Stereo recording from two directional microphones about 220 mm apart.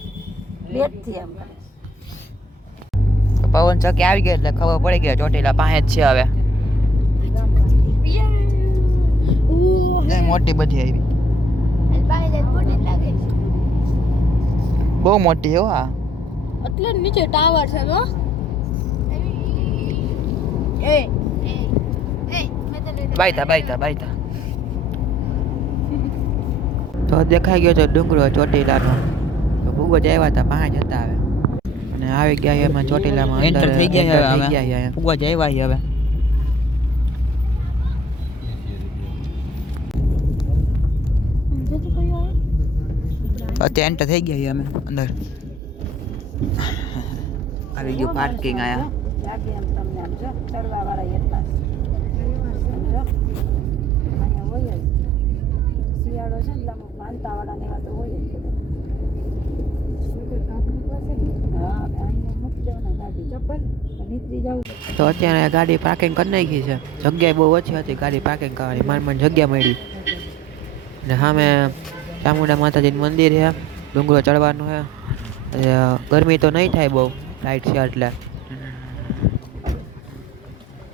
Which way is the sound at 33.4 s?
30° left (ahead or behind).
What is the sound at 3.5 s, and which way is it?
Speech, 15° left (ahead or behind).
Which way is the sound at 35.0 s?
25° left (ahead or behind).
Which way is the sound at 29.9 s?
45° right (ahead or behind).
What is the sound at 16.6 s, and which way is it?
Speech, 50° left (ahead or behind).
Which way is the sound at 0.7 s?
10° right (ahead or behind).